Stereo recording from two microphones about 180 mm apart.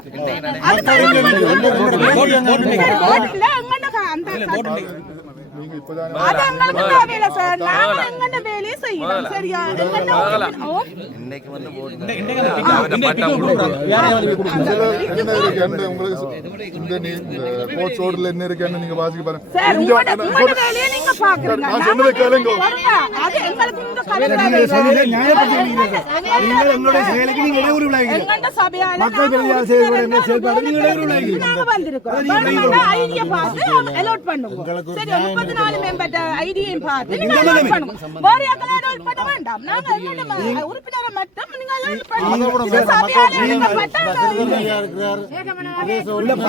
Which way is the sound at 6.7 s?
5° left (ahead or behind).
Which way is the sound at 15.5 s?
20° right (ahead or behind).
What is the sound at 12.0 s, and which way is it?
A man's voice, 40° left (ahead or behind).